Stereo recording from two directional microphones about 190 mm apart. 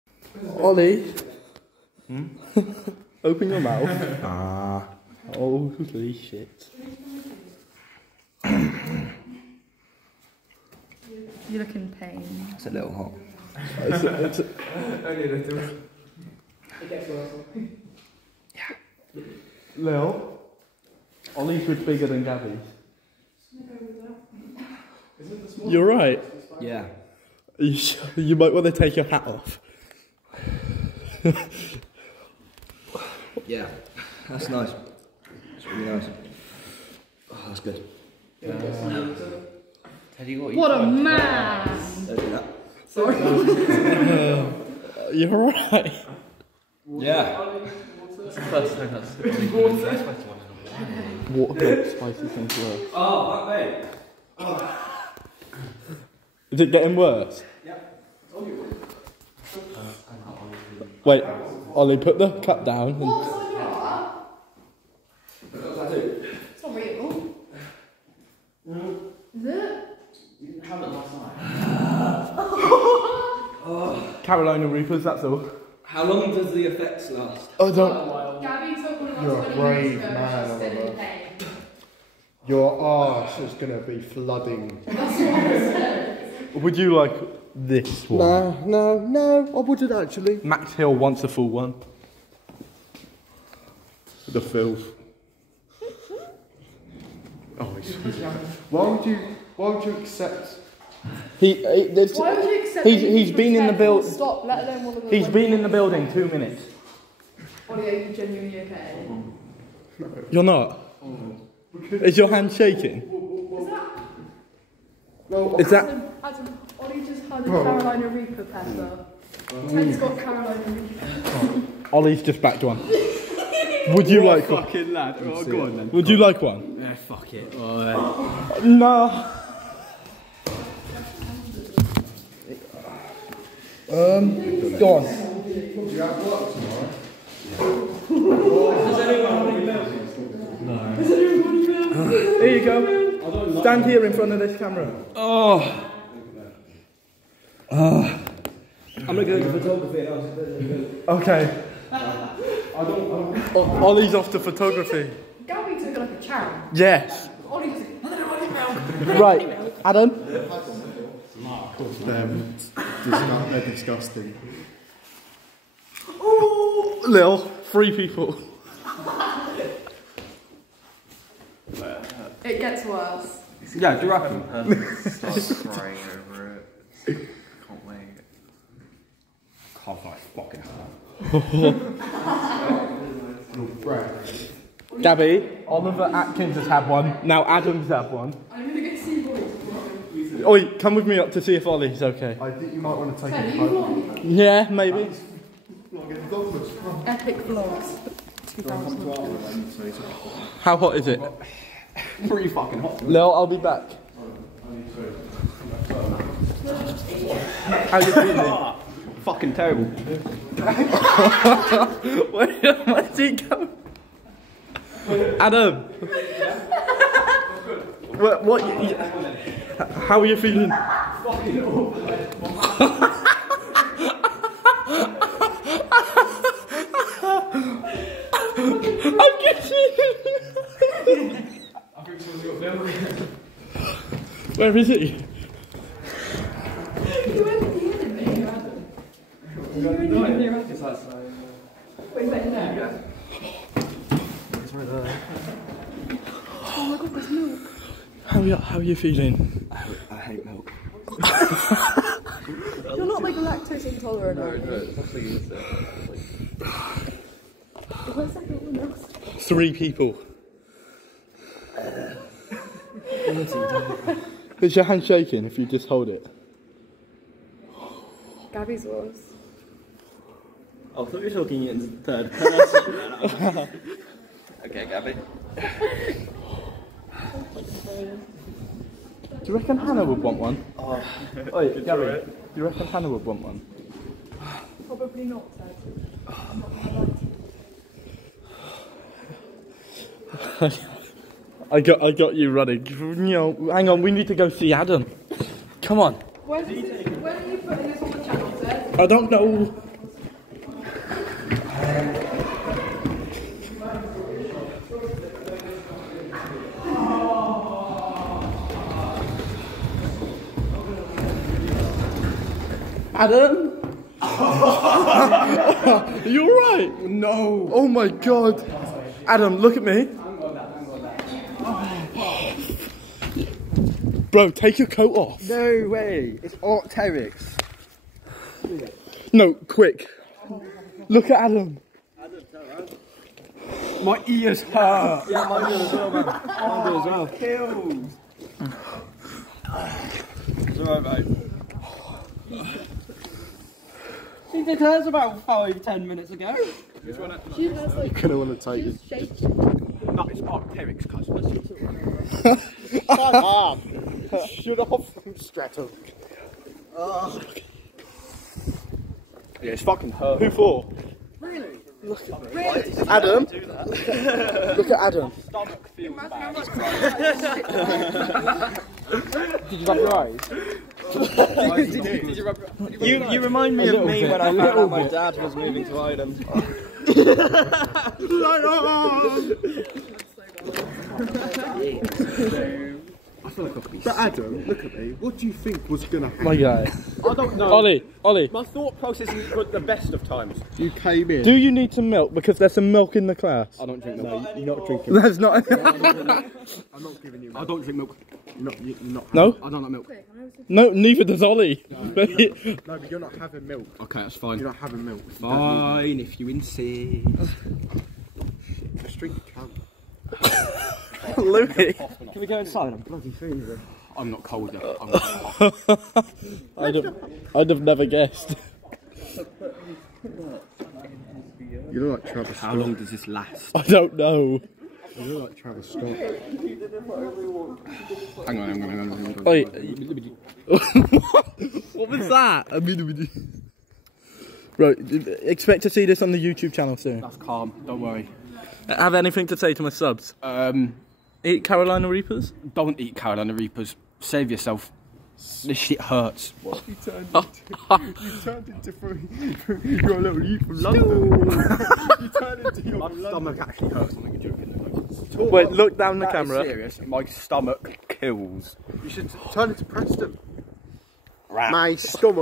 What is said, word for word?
Ollie. Hmm? Open your mouth. Ah. Holy shit. You look in pain. It's a little hot. it's a, it's a... Only a little. It gets worse. Yeah. Lil. Ollie's was bigger than Gabby's. You're right. Yeah. You, you might want to take your hat off. Yeah, that's nice. That's really nice. Oh, that's good. Uh, Teddy, what, what a man! Don't do that. Sorry. uh, you're right. Yeah. That's the first time that's water. Water spicy things worse. Oh, that mate. Oh. Is it getting worse? Yeah. Wait, Ollie, put the cup down. What's on that? It's not real. No. Is it? You didn't have it last night. Oh. Carolina Reapers, that's all. How long does the effects last? Oh, don't. Gabby took one of You're a brave man, Oliver. Your arse is going to be flooding. That's what I said. Would you like this one? No, no, no, I wouldn't actually. Max Hill wants a full one. The filth. Oh, he's Why would you? Why would you accept? He. he why would you accept? He's, he's been in the building. Stop. Let alone one of the. He's been in the building two minutes. Ollie, are you genuinely okay? No. You're not. Oh. Is your hand shaking? Is that? No. Is that? Adam, Adam, Ollie just had a oh. Carolina Reaper pepper. Oh. Ted's got Carolina Reaper. Oh. Ollie's just backed one. Would you like one? Fucking lad. Oh, go on then. Would you like one? Yeah, fuck it. Oh, yeah. No. Um, go on. Do you have work tomorrow? Does anyone have any bells? No. Does anyone have any bells? Here you go. Stand here in front of this camera. Oh. Oh. I'm going to go into photography now. Okay. I don't know. Oh, Ollie's off to photography. Gabby took it like a charm. Yes. Ollie was like, right, Adam. Them. They're disgusting. Oh, Lil, three people. It gets worse. Yeah, do you reckon? Start crying over it. Can't wait. Can't fight fucking hard. Gabby, Oliver Atkins has had one. Now Adam's had one. I'm gonna get see boys. Oi, come with me up to see if Ollie's okay. I think you might want to take a photo. Yeah, maybe. Epic vlogs. two thousand. How hot is it? Pretty fucking hot. No, I'll be back. How you feeling? Fucking terrible. Where where's he go? Adam. What? What you, how are you feeling? Fucking awful. I'm getting. I think someone's got film. Where is he? You went here, didn't you, Adam? Did you really get here after that? Wait, wait, no. It's right there. Oh my god, there's milk. How are you, how are you feeling? I, I hate milk. You're not like lactose intolerant, are you? No, no, it's actually is it? Where's everyone else? Three people. Uh, Is your hand shaking if you just hold it? Gabby's was. Oh, I thought you were talking in third person. Okay, Gabby. Do you reckon Hannah would want one? Oh, oh Gabby, do you reckon Hannah would want one? Probably not, Dad. I'm not gonna lie to you. I got, I got you running. You know, hang on, we need to go see Adam. Come on. Where, does it, where are you putting this on the channel, sir? I don't know. Adam? Are you alright? No. Oh my god. Adam, look at me. Bro, take your coat off. No way. It's Arc'teryx. No, quick. Look at Adam. Adam, tell my ears hurt. Yeah, mine do as well, man. Mine do as well. Kills. It's alright, mate. She did hers about five, ten minutes ago. She has like... You're gonna want to take it. No, it's Arc'teryx, customers. Shut up! Shut off from Stratum. Oh. Yeah, it's fucking hurt. Who for? Really? Look at really? Adam. Do that. Look at Adam. My stomach feels bad. Did you rub your eyes? did, you, did you rub your eyes? You, you remind me of me bit. when I found out my dad was moving to Ireland. I feel like I'll be But Adam, look at me. What do you think was going to happen? My guy. I don't know. Ollie, Ollie. My thought process isn't good the best of times. You came in. Do you need some milk? Because there's some milk in the class. I don't drink milk. No, you're not drinking milk. There's not. I'm not giving you milk. I don't drink milk. You're not, you're not no? I don't like milk. No, neither does Ollie. No, but you're not, no, but you're not having milk. Okay, that's fine. You're not having milk. Fine, if you insist. Just drink the can. Louis, can we go inside? I'm bloody freezing. I'm not cold enough. I'm not hot. I'd have, I'd have never guessed. You look like Travis Scott. How long does this last? I don't know. You look like Travis Scott. Hang on, hang on, hang on. Hang on. Wait. What was that? Right, expect to see this on the YouTube channel soon. That's calm, don't worry. Have anything to say to my subs? Um, eat Carolina Reapers? Don't eat Carolina Reapers. Save yourself. This shit hurts. What have you turned into? You turned into from your little you from London. You turned into your My London. stomach actually hurts. I'm not joking. Wait, look down the camera. Serious. My stomach kills. You should turn into Preston. Rat. My stomach.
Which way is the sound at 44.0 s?
55° left (ahead or behind).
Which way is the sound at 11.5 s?
Centre (ahead or behind).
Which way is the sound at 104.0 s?
15° left (ahead or behind).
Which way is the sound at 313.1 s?
45° left (ahead or behind).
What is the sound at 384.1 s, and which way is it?
Speech, 15° left (ahead or behind).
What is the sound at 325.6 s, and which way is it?
Speech, 15° left (ahead or behind).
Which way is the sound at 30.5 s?
50° left (ahead or behind).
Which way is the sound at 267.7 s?
30° left (ahead or behind).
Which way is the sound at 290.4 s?
25° left (ahead or behind).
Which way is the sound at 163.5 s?
45° left (ahead or behind).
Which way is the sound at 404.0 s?
25° left (ahead or behind).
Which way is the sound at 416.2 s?
35° left (ahead or behind).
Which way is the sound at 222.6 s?
25° left (ahead or behind).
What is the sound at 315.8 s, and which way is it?
Speech, 55° left (ahead or behind).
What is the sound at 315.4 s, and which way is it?
Chuckle, 35° left (ahead or behind).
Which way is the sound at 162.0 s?
40° left (ahead or behind).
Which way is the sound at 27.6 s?
30° left (ahead or behind).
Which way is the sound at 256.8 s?
50° left (ahead or behind).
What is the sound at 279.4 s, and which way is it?
Speech, 25° left (ahead or behind).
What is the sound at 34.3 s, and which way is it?
Speech, 20° left (ahead or behind).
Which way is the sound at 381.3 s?
Centre (ahead or behind).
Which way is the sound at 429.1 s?
50° left (ahead or behind).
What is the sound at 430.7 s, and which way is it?
Speech, 60° left (ahead or behind).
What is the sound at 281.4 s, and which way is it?
Speech, 10° left (ahead or behind).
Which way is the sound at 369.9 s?
20° left (ahead or behind).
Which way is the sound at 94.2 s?
30° left (ahead or behind).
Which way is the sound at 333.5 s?
40° left (ahead or behind).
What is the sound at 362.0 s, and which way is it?
Speech, 25° left (ahead or behind).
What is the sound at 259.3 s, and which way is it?
Speech, 55° left (ahead or behind).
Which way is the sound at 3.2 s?
20° left (ahead or behind).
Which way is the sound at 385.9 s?
20° left (ahead or behind).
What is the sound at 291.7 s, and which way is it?
A man's voice, 50° left (ahead or behind).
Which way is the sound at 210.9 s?
20° left (ahead or behind).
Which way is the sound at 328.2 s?
25° left (ahead or behind).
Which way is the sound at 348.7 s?
25° left (ahead or behind).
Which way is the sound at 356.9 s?
Centre (ahead or behind).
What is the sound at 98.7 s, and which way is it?
A man's voice, 10° left (ahead or behind).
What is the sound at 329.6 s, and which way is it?
Speech, 65° left (ahead or behind).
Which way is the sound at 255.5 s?
65° left (ahead or behind).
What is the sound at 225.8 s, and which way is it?
Chuckle, 20° left (ahead or behind).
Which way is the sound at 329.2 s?
45° left (ahead or behind).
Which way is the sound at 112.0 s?
50° left (ahead or behind).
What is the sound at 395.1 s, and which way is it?
Speech, 70° left (ahead or behind).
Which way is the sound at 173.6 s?
10° left (ahead or behind).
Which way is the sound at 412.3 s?
25° left (ahead or behind).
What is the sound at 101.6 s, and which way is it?
Speech, 25° left (ahead or behind).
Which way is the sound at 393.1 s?
45° left (ahead or behind).